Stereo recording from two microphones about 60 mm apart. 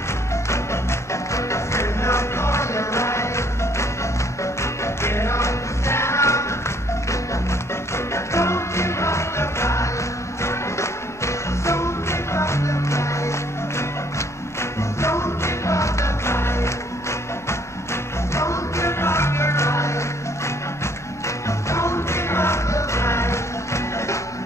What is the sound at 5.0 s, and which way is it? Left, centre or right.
Music, left.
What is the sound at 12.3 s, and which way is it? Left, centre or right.
Music, left.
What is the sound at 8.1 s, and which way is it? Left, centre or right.
Music, left.